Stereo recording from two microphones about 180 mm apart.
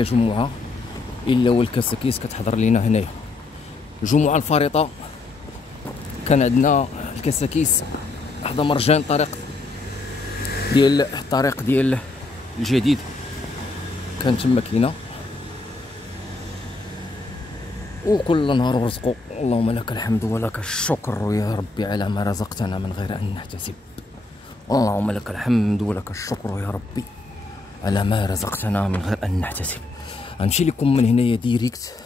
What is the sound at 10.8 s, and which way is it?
Speech, 20° left (ahead or behind).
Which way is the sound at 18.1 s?
30° left (ahead or behind).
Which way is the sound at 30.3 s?
40° left (ahead or behind).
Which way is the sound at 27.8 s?
25° left (ahead or behind).